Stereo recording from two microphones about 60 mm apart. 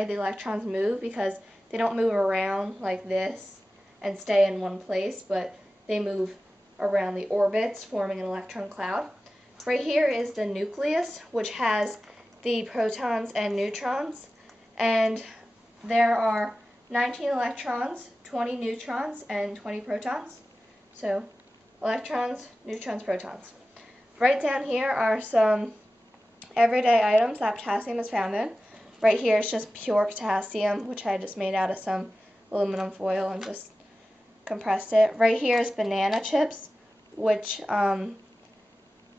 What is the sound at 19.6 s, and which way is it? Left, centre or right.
Speech, centre.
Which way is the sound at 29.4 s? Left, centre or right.
Centre.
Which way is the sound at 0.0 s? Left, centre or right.
Centre.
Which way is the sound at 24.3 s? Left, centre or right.
Centre.